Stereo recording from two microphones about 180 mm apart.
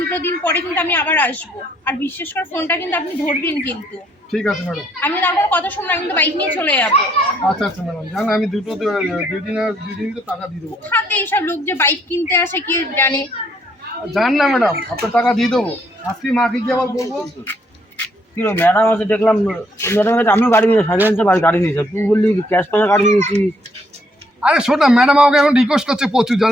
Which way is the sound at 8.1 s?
Centre (ahead or behind).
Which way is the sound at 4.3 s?
5° left (ahead or behind).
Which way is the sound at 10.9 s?
10° left (ahead or behind).